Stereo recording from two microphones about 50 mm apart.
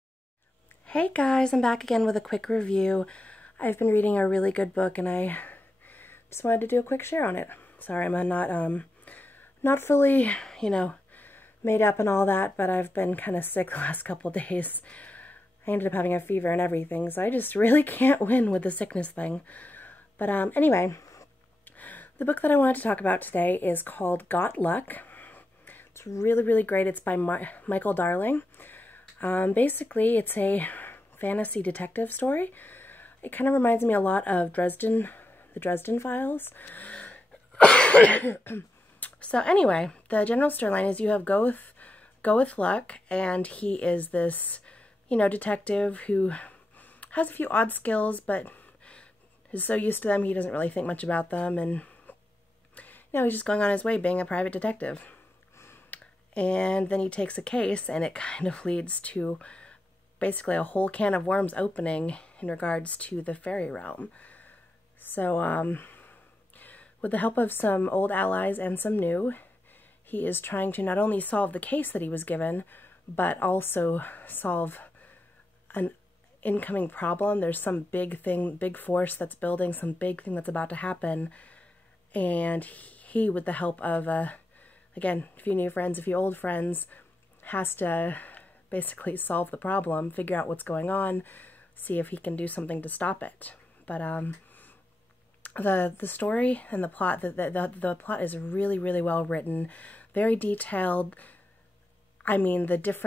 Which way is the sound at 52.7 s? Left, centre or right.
Left.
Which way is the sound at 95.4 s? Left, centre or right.
Left.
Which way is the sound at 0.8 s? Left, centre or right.
Left.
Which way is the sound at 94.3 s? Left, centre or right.
Left.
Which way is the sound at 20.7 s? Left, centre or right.
Left.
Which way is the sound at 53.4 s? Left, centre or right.
Left.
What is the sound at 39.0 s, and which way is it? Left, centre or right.
Speech, left.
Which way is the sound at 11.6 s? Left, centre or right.
Left.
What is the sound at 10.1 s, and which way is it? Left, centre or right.
Speech, left.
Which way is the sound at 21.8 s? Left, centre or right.
Left.